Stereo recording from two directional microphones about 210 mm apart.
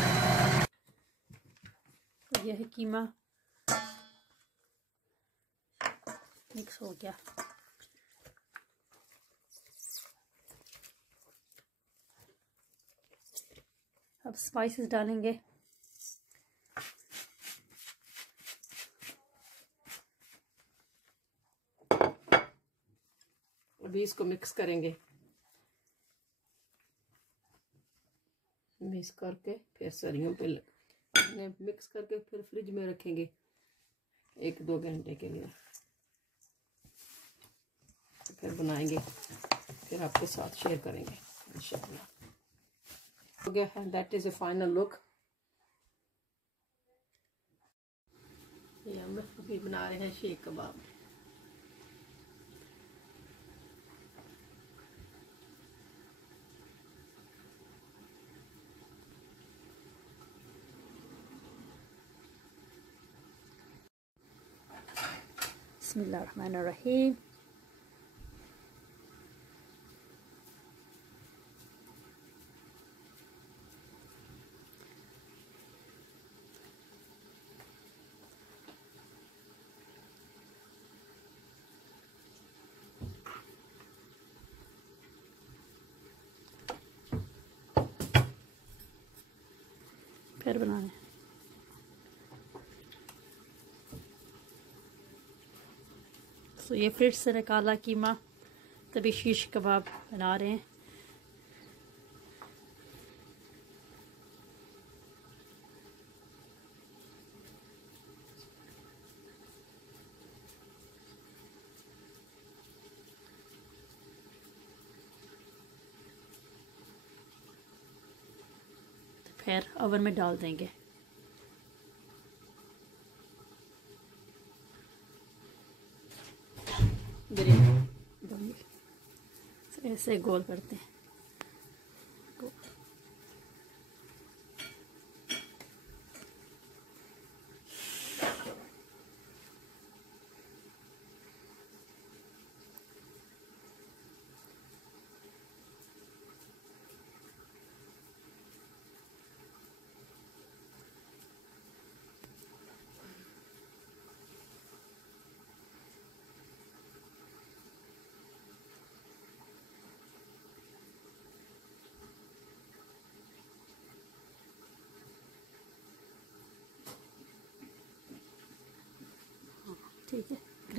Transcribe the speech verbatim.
तो यह है कीमा मिक्स हो गया। अब स्पाइसेस डालेंगे। अभी इसको मिक्स करेंगे, मिक्स करके फिर सरियों पे मिक्स करके फिर फ्रिज में रखेंगे एक दो घंटे के लिए, फिर बनाएंगे, फिर आपके साथ शेयर करेंगे इंशाल्लाह। हो गया है, that is a final look. ये हम अभी बना रहे हैं शीख कबाब। बिस्मिल्लाहिर्रहमानिर्रहीम। फिर बनाने तो ये फ्रिज से निकाला कीमा, तभी शीश कबाब बना रहे हैं। फिर ओवन में डाल देंगे। ऐसे गोल करते हैं। ठीक है।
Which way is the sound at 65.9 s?
15° right (ahead or behind).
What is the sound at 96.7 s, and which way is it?
Speech, 40° right (ahead or behind).